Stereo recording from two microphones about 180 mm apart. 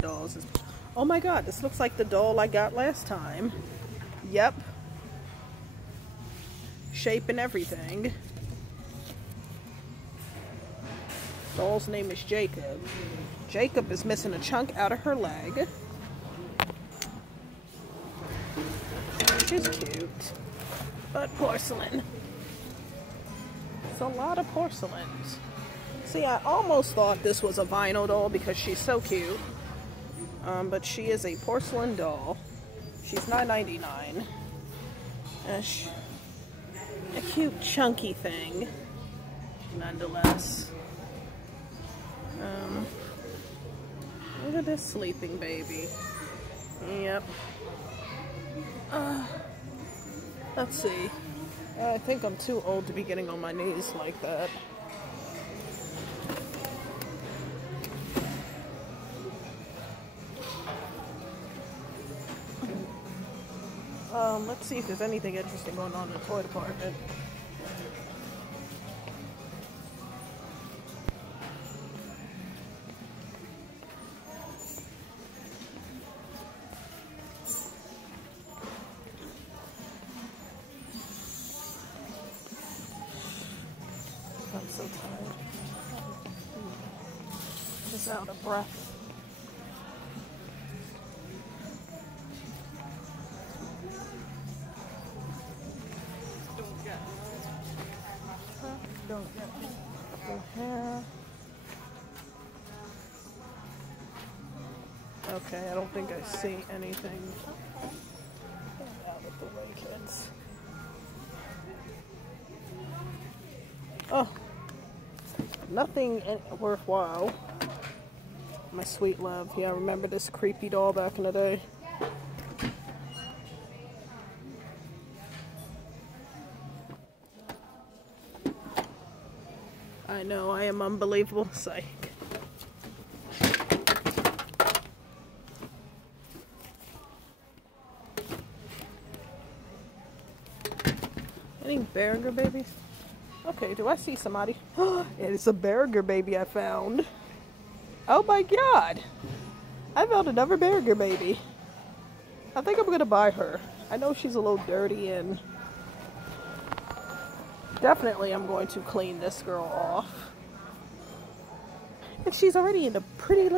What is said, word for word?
dolls. Oh my god, this looks like the doll I got last time. Yep. Shape and everything. Doll's name is Jacob. Jacob is missing a chunk out of her leg. Which is cute. But porcelain. It's a lot of porcelains. See, I almost thought this was a vinyl doll because she's so cute. Um, but she is a porcelain doll. She's nine ninety-nine. Uh, she, a cute chunky thing, nonetheless. Um, look at this sleeping baby. Yep. Uh, let's see. I think I'm too old to be getting on my knees like that. Um, let's see if there's anything interesting going on in the toy department. I'm so tired. I'm just out of breath. Don't get the hair. Okay, I don't think I see anything. Get out of the way, kids. Oh, nothing worthwhile. My sweet love. Yeah, remember this creepy doll back in the day? I know, I am unbelievable. Psych. Any Behringer babies? Okay, do I see somebody? It's a Behringer baby I found. Oh my god! I found another Behringer baby. I think I'm gonna buy her. I know she's a little dirty and definitely I'm going to clean this girl off. And she's already in a pretty little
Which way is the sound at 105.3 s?
5° left (ahead or behind).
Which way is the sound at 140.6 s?
60° left (ahead or behind).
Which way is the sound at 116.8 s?
10° left (ahead or behind).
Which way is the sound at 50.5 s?
25° left (ahead or behind).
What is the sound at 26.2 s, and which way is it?
Speech, 15° left (ahead or behind).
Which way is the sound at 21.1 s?
Centre (ahead or behind).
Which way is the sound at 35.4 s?
10° left (ahead or behind).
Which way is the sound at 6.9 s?
5° left (ahead or behind).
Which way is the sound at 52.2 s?
25° left (ahead or behind).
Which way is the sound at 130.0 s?
25° left (ahead or behind).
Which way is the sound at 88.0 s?
15° left (ahead or behind).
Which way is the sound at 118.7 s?
25° left (ahead or behind).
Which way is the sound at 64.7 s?
5° right (ahead or behind).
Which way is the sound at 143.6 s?
15° left (ahead or behind).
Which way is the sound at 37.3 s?
10° left (ahead or behind).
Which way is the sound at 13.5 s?
5° right (ahead or behind).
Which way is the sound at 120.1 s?
15° left (ahead or behind).